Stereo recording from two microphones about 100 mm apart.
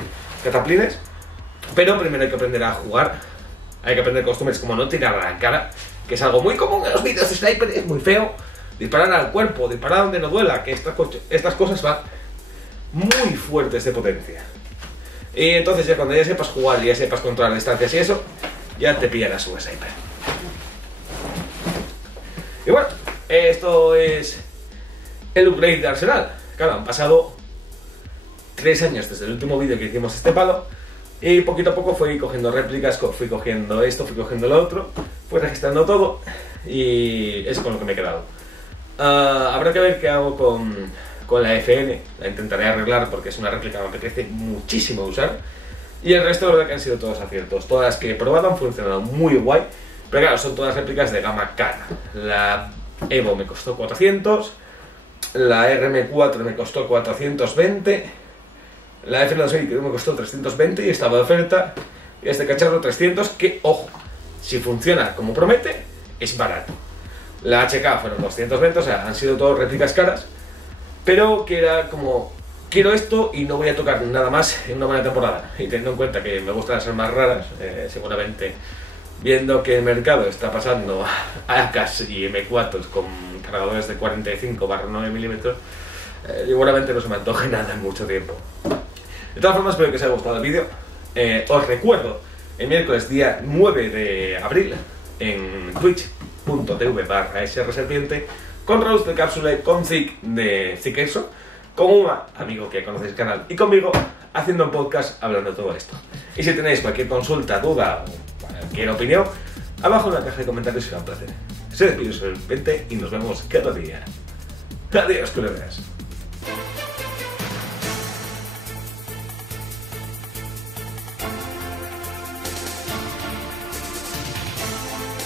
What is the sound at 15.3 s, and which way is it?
Speech, 15° right (ahead or behind).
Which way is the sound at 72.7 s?
15° right (ahead or behind).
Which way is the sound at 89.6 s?
15° right (ahead or behind).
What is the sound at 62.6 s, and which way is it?
Speech, 20° right (ahead or behind).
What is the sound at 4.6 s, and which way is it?
Speech, 15° right (ahead or behind).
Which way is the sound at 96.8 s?
15° right (ahead or behind).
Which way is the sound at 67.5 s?
15° right (ahead or behind).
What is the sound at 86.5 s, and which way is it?
Speech, 10° right (ahead or behind).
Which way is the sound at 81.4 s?
10° right (ahead or behind).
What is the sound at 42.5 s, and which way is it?
Speech, 15° right (ahead or behind).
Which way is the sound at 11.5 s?
15° right (ahead or behind).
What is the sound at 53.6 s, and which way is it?
Speech, 15° right (ahead or behind).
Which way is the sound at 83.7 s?
15° right (ahead or behind).